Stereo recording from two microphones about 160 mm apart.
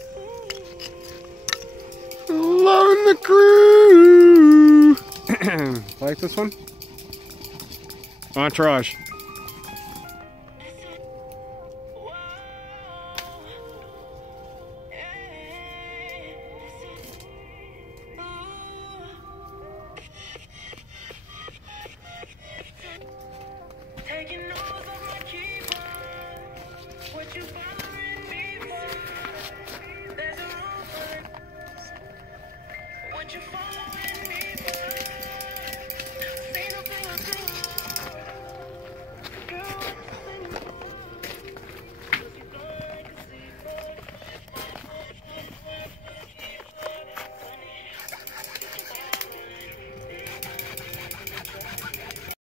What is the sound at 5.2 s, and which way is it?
Music, 5° right (ahead or behind).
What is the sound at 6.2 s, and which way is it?
Speech, 15° right (ahead or behind).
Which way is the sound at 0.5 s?
5° right (ahead or behind).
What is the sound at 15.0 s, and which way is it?
Music, 50° right (ahead or behind).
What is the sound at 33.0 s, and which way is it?
Music, 65° right (ahead or behind).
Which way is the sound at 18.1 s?
50° right (ahead or behind).